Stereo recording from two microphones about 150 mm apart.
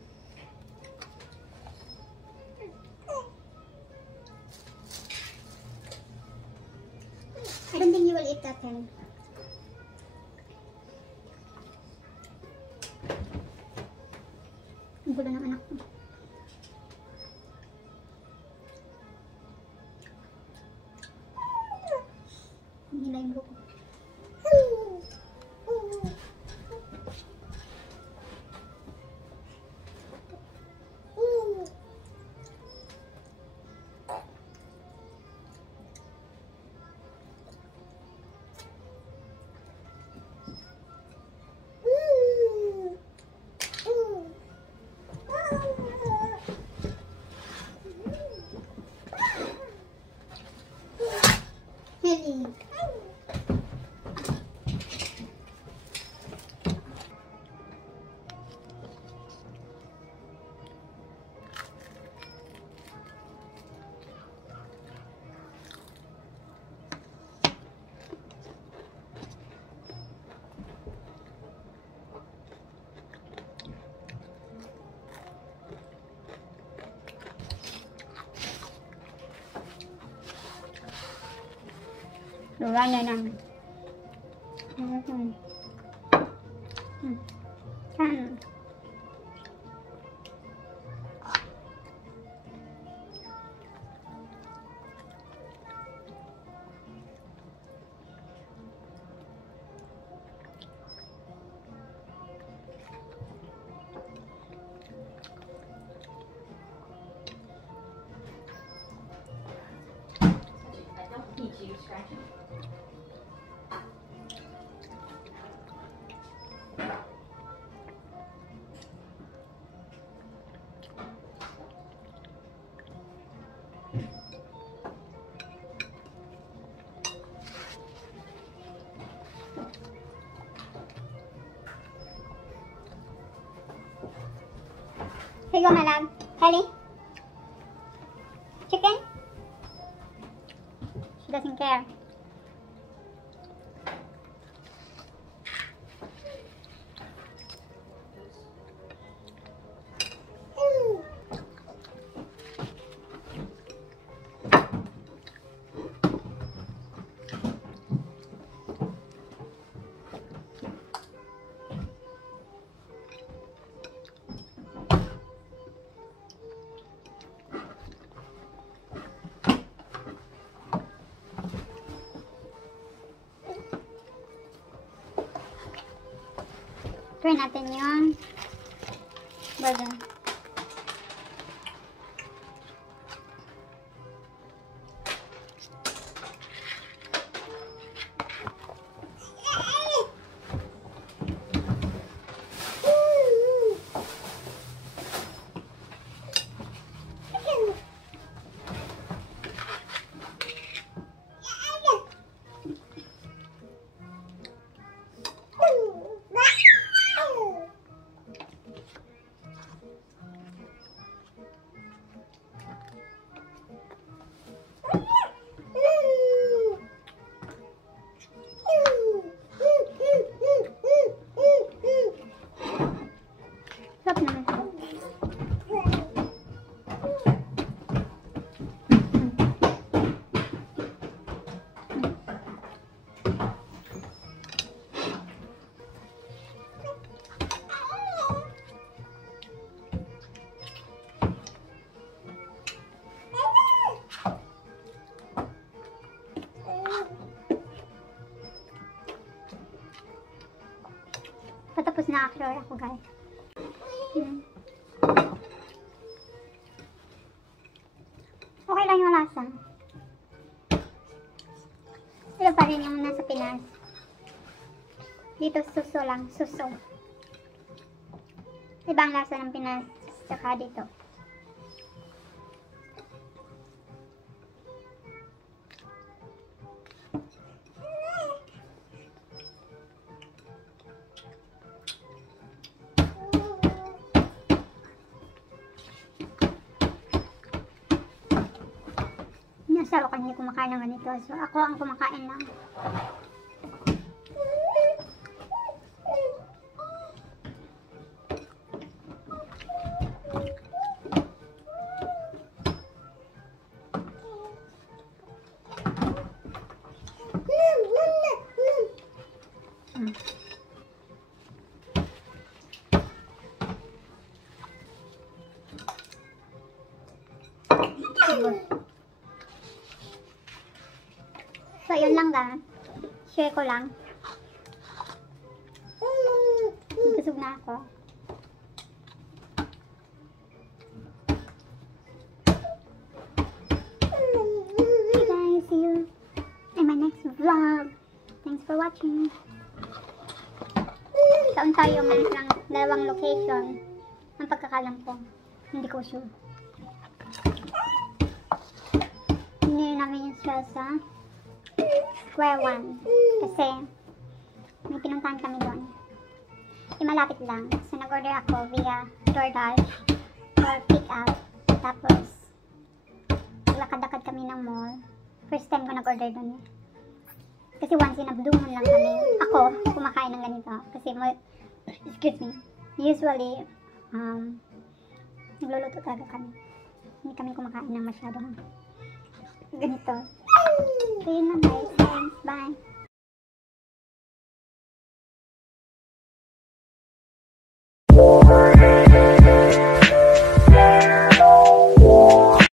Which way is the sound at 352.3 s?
5° right (ahead or behind).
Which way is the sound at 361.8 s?
5° right (ahead or behind).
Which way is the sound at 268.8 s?
Centre (ahead or behind).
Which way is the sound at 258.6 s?
Centre (ahead or behind).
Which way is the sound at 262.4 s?
Centre (ahead or behind).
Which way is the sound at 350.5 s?
5° right (ahead or behind).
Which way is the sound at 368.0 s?
5° right (ahead or behind).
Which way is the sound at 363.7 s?
5° right (ahead or behind).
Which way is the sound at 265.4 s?
5° right (ahead or behind).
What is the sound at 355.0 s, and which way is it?
A woman's voice, 5° right (ahead or behind).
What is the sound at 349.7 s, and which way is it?
Child singing, 5° right (ahead or behind).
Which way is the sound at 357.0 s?
5° right (ahead or behind).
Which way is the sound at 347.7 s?
50° right (ahead or behind).